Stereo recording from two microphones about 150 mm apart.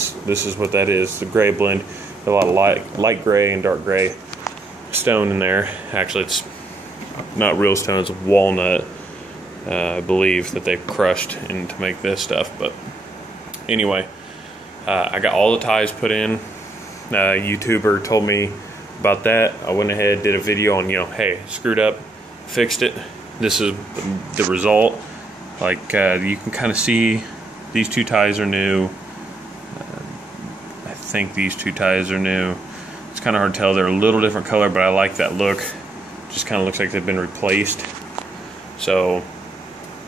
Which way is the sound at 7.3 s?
10° left (ahead or behind).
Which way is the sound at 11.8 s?
Centre (ahead or behind).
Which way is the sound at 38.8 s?
5° left (ahead or behind).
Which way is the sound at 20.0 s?
20° left (ahead or behind).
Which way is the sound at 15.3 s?
5° left (ahead or behind).